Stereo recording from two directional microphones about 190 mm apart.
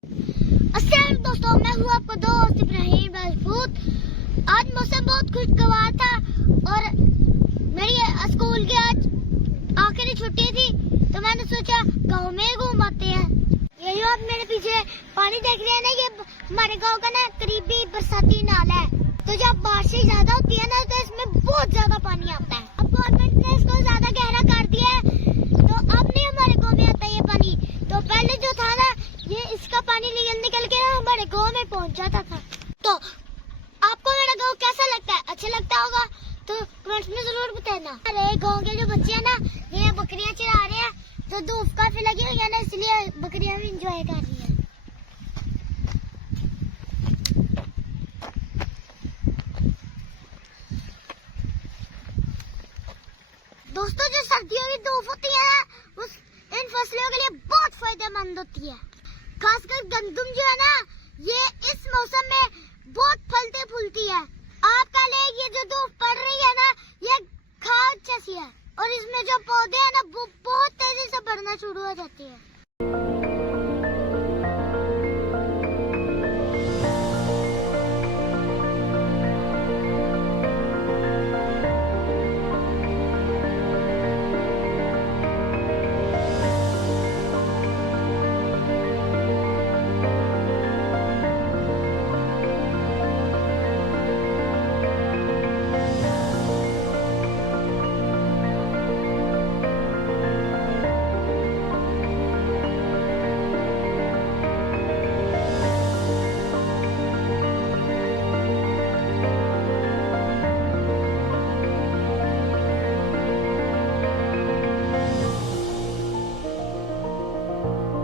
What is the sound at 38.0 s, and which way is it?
Child singing, 25° right (ahead or behind).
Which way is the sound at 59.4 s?
15° left (ahead or behind).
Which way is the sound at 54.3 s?
15° left (ahead or behind).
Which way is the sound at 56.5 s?
15° left (ahead or behind).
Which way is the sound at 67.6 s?
20° left (ahead or behind).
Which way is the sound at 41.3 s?
20° right (ahead or behind).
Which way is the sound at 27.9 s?
10° right (ahead or behind).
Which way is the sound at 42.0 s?
20° right (ahead or behind).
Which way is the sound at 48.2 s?
15° left (ahead or behind).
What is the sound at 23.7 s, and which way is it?
Child singing, 10° right (ahead or behind).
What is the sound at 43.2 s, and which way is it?
Child singing, 50° right (ahead or behind).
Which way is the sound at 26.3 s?
10° right (ahead or behind).